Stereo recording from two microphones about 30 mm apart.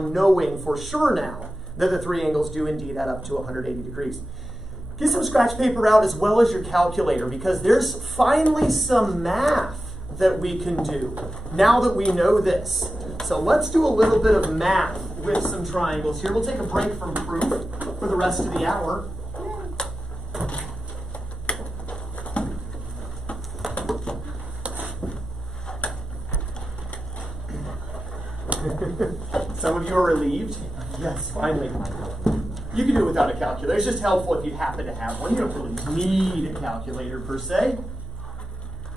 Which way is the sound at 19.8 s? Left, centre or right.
Left.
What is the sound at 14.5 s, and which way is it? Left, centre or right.
Speech, centre.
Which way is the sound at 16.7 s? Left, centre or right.
Left.